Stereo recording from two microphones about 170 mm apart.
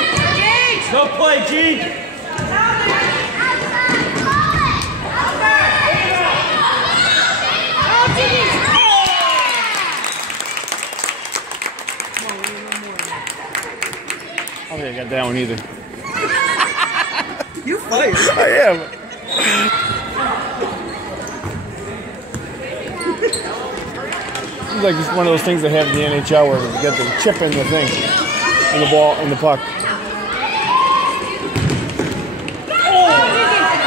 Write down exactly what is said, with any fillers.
Go play, G. I don't think I got that one either. You fight. I am. It's like it's one of those things they have in the N H L where you get the chip in the thing, in the ball, in the puck.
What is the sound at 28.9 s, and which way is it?
Speech, 15° right (ahead or behind).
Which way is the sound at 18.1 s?
25° left (ahead or behind).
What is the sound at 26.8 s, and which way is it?
Speech, 20° right (ahead or behind).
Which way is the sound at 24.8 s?
5° right (ahead or behind).